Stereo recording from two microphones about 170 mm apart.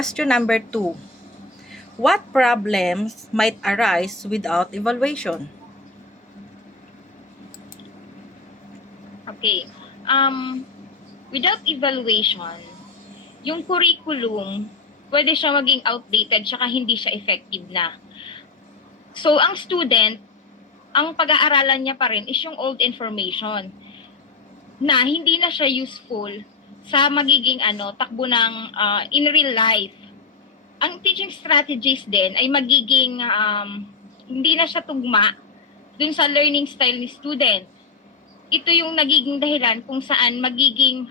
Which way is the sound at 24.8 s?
30° left (ahead or behind).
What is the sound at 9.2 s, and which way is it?
A woman's voice, 30° left (ahead or behind).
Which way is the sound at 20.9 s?
30° left (ahead or behind).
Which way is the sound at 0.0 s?
5° left (ahead or behind).